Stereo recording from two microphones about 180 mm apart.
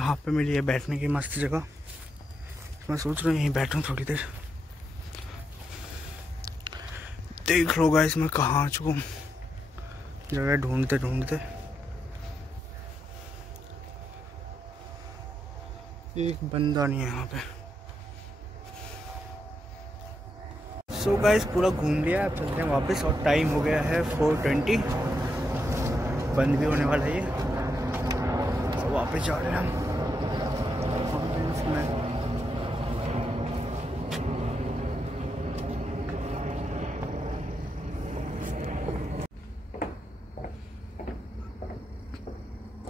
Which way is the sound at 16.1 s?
40° right (ahead or behind).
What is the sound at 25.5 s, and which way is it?
Vehicle, 15° right (ahead or behind).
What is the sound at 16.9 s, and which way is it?
Speech, centre (ahead or behind).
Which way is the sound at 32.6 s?
35° right (ahead or behind).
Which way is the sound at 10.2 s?
15° right (ahead or behind).